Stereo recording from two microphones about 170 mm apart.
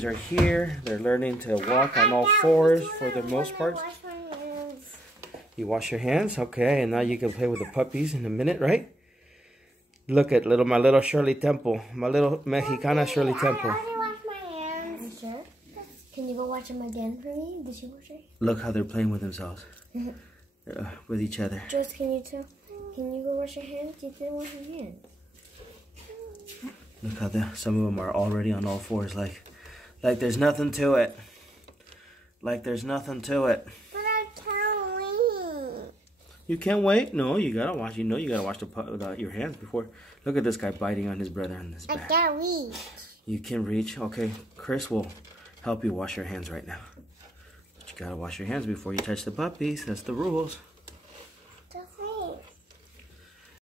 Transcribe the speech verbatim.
They're here. They're learning to walk on all fours for the most part. You wash your hands? Okay, and now you can play with the puppies in a minute, right? Look at little my little Shirley Temple. My little Mexicana Shirley Temple. I want to wash my hands. Sure? Can you go wash them again for me? Did you wash it? Look how they're playing with themselves. uh, with each other. Just can you too? Can you go wash your hands? You didn't wash your hands. Look how the, some of them are already on all fours, like, like there's nothing to it. Like there's nothing to it. But I can't wait. You can't wait? No, you gotta wash. You know you gotta wash the, uh, your hands before. Look at this guy biting on his brother on his back. I can't reach. You can reach. Okay, Chris will help you wash your hands right now. But you gotta wash your hands before you touch the puppies. That's the rules.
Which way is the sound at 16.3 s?
55° right (ahead or behind).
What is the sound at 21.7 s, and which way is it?
A woman's voice, 55° right (ahead or behind).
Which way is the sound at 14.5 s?
45° right (ahead or behind).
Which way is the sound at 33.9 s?
65° right (ahead or behind).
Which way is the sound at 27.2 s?
Centre (ahead or behind).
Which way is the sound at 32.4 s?
Centre (ahead or behind).